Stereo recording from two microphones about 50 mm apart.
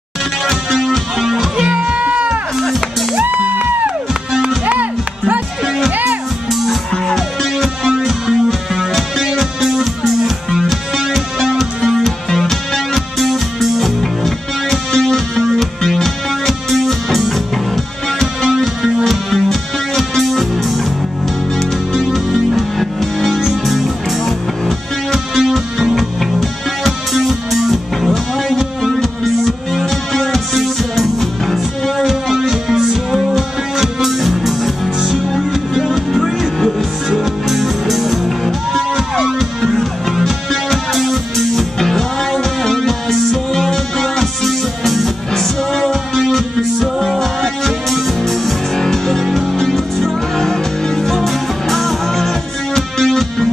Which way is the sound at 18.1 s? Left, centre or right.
Centre.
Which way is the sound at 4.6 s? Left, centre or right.
Right.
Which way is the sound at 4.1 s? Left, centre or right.
Centre.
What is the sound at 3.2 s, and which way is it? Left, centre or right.
Music, right.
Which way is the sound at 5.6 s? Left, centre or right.
Centre.